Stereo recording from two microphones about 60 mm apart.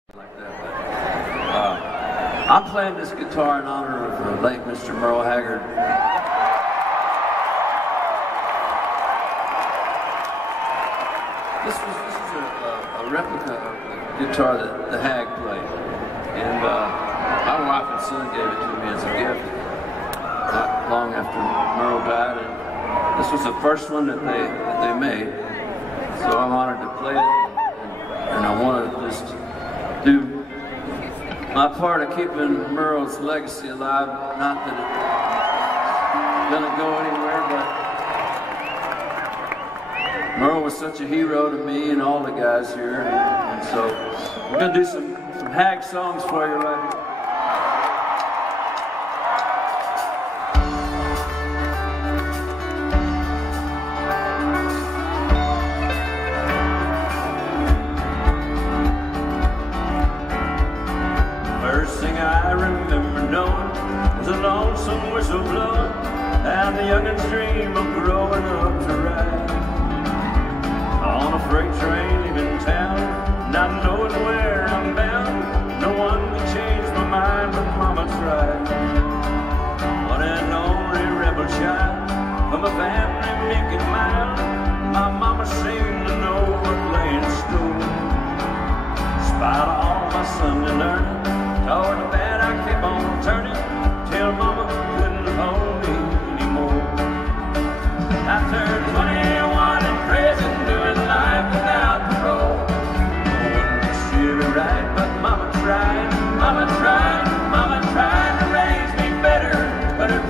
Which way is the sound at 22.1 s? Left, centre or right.
Centre.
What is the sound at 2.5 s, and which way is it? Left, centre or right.
A man's voice, centre.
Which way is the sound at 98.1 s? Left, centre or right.
Centre.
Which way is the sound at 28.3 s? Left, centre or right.
Centre.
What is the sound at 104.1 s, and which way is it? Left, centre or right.
Music, centre.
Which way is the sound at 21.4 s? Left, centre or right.
Centre.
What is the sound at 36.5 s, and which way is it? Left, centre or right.
Speech, centre.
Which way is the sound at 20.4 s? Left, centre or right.
Centre.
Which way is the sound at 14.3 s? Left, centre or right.
Centre.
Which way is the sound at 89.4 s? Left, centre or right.
Centre.